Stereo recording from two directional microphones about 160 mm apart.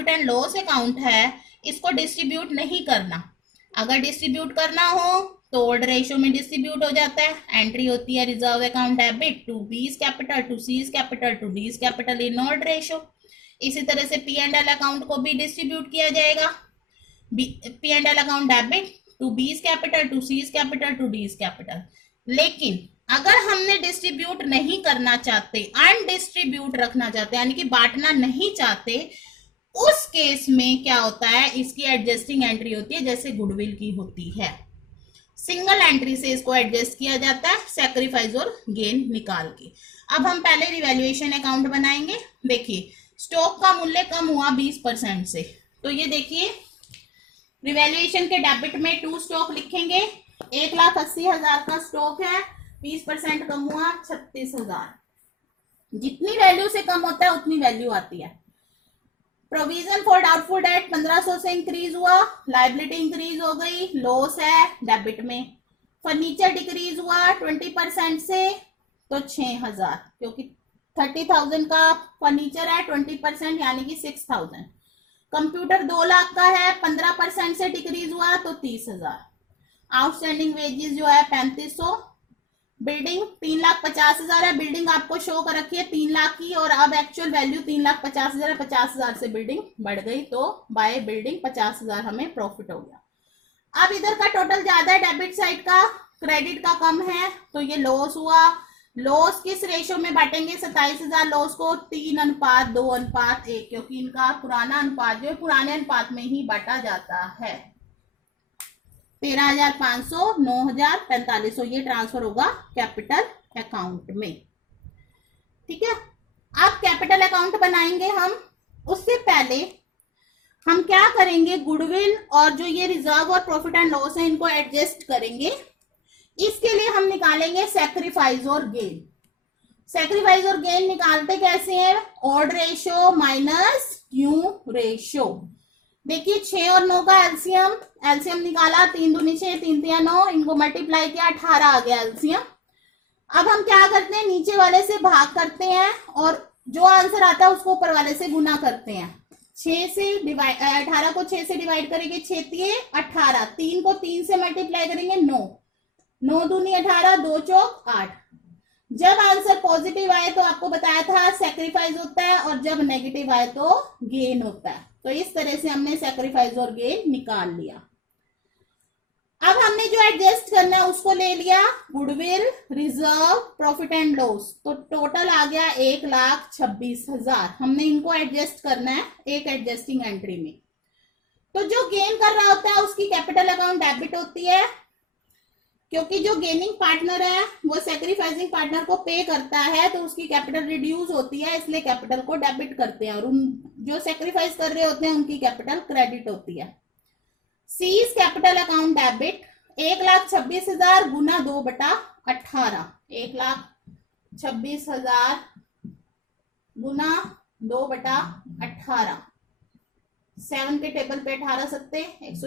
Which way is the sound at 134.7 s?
55° right (ahead or behind).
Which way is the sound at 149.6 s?
55° right (ahead or behind).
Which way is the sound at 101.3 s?
40° right (ahead or behind).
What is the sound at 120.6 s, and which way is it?
A child's voice, 45° right (ahead or behind).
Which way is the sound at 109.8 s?
45° right (ahead or behind).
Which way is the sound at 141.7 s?
40° right (ahead or behind).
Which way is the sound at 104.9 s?
45° right (ahead or behind).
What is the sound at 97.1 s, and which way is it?
A child's voice, 40° right (ahead or behind).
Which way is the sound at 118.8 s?
55° right (ahead or behind).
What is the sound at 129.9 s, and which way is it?
A child's voice, 50° right (ahead or behind).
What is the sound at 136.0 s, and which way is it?
A child's voice, 70° right (ahead or behind).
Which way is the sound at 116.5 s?
55° right (ahead or behind).